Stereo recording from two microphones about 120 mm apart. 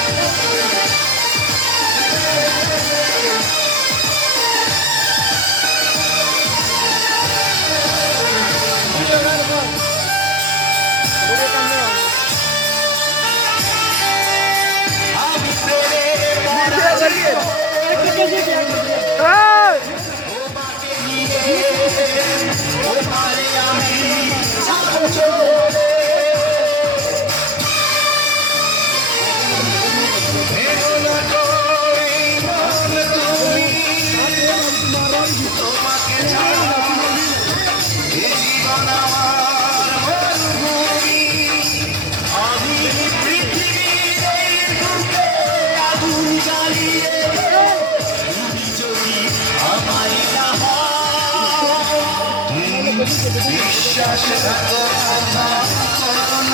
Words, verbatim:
বিশ্বাস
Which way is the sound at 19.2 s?
15° left (ahead or behind).